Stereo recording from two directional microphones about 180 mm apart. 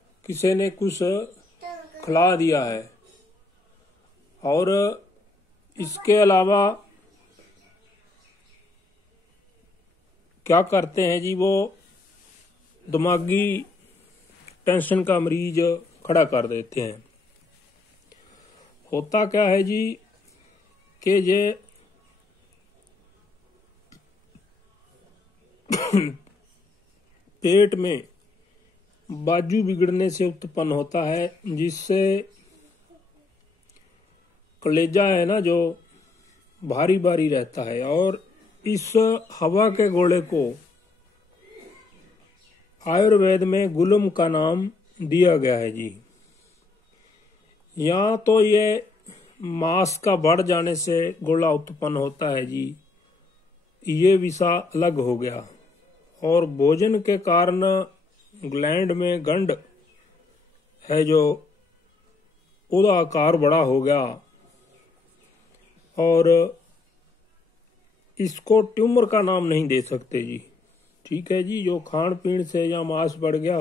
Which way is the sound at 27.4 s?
20° left (ahead or behind).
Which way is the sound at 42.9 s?
20° left (ahead or behind).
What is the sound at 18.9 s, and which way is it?
Speech, 15° left (ahead or behind).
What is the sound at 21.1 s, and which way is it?
Speech, 20° left (ahead or behind).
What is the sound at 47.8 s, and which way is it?
Speech, 20° left (ahead or behind).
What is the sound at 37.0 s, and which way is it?
A man's voice, 20° left (ahead or behind).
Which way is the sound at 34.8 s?
20° left (ahead or behind).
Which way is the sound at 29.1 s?
20° left (ahead or behind).